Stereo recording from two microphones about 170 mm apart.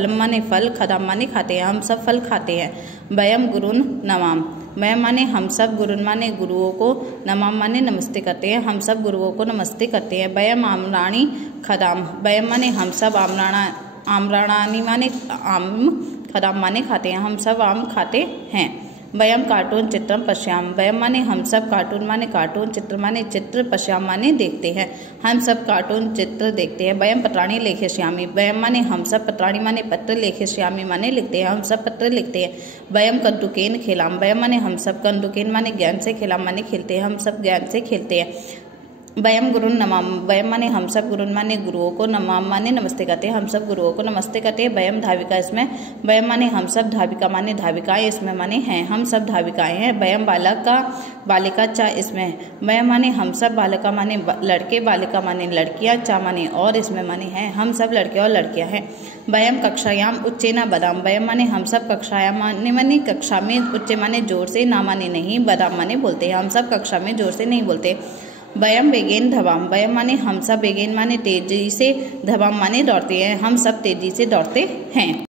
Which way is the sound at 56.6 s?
45° right (ahead or behind).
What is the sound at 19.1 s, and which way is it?
A woman's voice, 45° right (ahead or behind).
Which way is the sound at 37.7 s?
50° right (ahead or behind).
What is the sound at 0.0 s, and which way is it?
A woman's voice, 45° right (ahead or behind).